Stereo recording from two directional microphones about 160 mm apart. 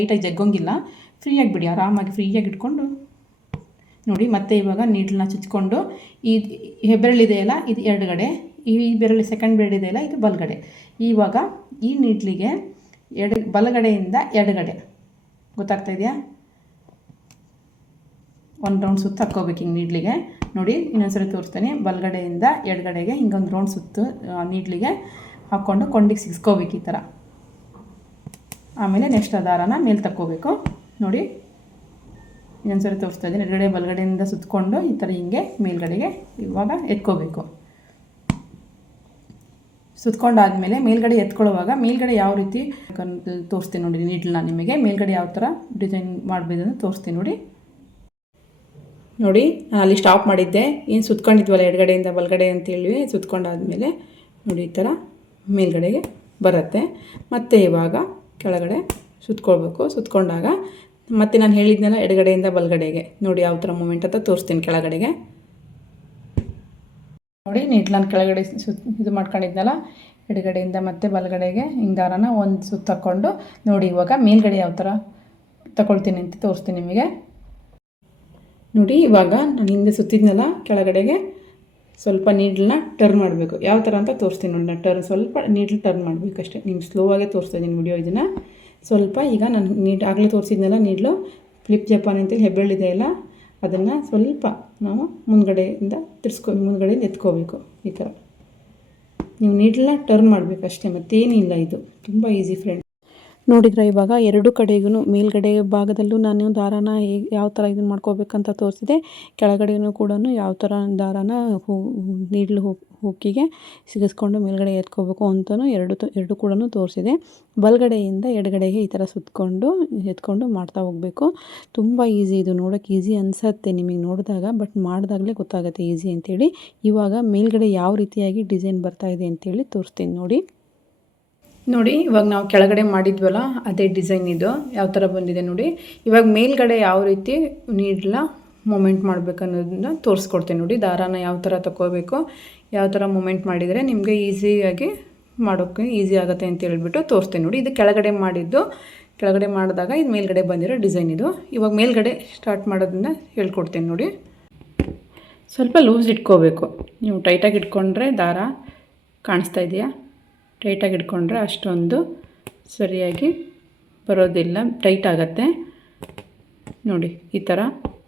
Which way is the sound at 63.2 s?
35° left (ahead or behind).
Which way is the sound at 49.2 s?
40° left (ahead or behind).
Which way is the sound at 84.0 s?
40° left (ahead or behind).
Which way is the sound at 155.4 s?
10° right (ahead or behind).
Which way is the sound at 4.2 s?
25° left (ahead or behind).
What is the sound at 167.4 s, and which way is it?
Speech, 10° right (ahead or behind).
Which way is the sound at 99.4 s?
45° left (ahead or behind).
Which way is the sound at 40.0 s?
20° left (ahead or behind).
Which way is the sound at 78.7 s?
35° left (ahead or behind).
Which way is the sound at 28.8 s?
20° left (ahead or behind).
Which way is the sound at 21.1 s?
20° left (ahead or behind).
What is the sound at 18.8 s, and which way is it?
A woman's voice, 15° left (ahead or behind).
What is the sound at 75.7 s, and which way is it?
Speech, 10° left (ahead or behind).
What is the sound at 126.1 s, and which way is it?
Speech, 30° left (ahead or behind).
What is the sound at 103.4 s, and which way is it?
Speech, 25° left (ahead or behind).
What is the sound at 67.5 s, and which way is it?
Speech, 10° left (ahead or behind).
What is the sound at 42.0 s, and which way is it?
A woman's voice, 20° left (ahead or behind).